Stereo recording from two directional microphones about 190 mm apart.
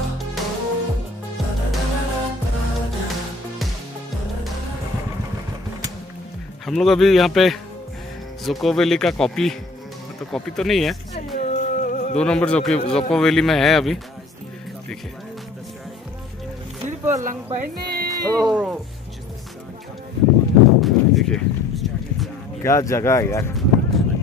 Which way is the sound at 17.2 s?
50° right (ahead or behind).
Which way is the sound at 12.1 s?
5° left (ahead or behind).